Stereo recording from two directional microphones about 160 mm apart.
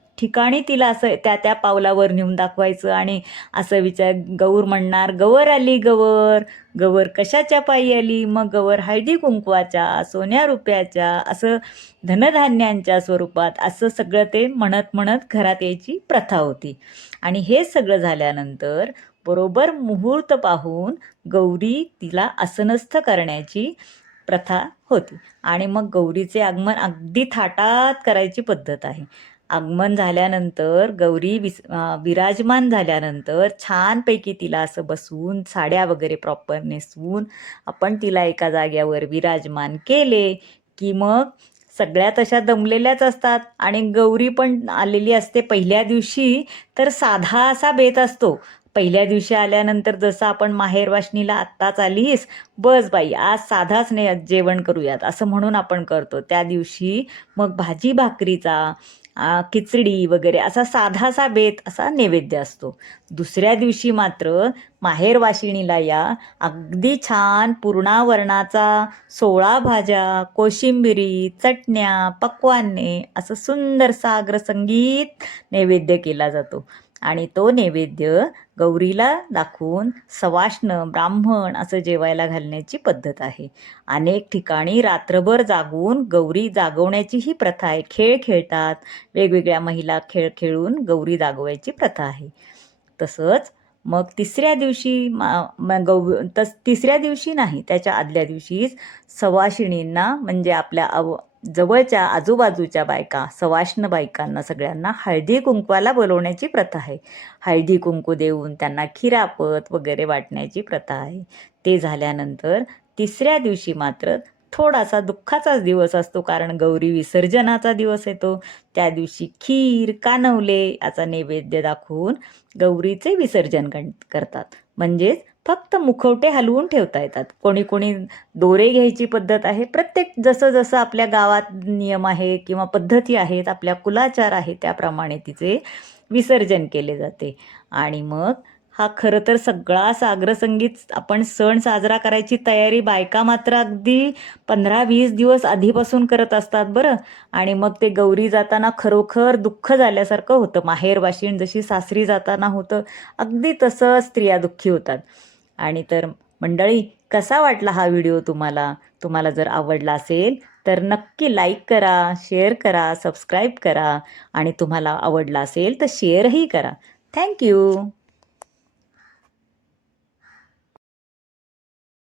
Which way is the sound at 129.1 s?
20° right (ahead or behind).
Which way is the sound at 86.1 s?
30° right (ahead or behind).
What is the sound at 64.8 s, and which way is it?
A woman's voice, 25° right (ahead or behind).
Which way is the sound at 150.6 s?
30° right (ahead or behind).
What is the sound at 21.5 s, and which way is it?
Speech, 35° right (ahead or behind).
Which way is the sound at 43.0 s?
30° right (ahead or behind).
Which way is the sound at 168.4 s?
15° left (ahead or behind).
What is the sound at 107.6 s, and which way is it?
Speech, 20° right (ahead or behind).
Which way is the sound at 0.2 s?
30° right (ahead or behind).